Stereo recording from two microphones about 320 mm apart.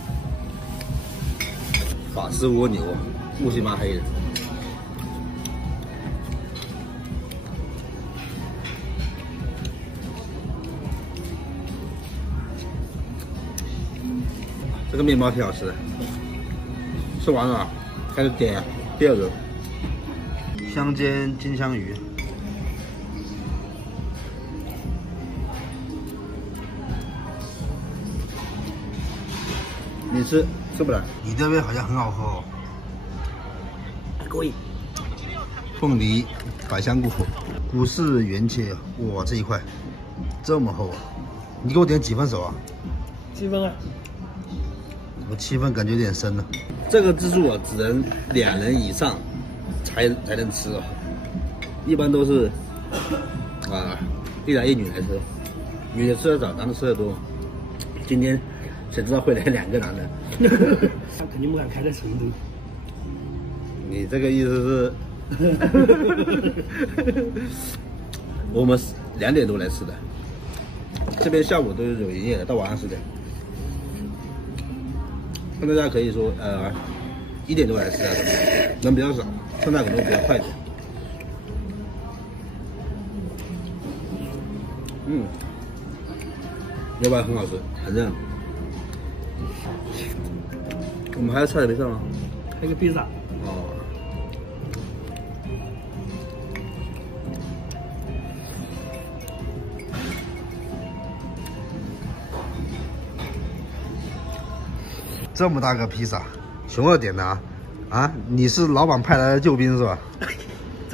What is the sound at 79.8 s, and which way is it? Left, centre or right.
Speech, right.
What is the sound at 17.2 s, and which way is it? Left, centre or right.
Speech, centre.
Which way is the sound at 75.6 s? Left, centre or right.
Centre.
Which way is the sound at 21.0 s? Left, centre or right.
Centre.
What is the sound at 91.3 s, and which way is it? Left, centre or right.
Speech, centre.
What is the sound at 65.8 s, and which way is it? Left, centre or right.
Speech, right.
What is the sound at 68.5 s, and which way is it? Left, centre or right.
A man's voice, centre.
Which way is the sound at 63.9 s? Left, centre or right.
Centre.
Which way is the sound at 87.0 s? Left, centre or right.
Centre.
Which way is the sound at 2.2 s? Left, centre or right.
Centre.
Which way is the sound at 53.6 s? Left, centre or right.
Centre.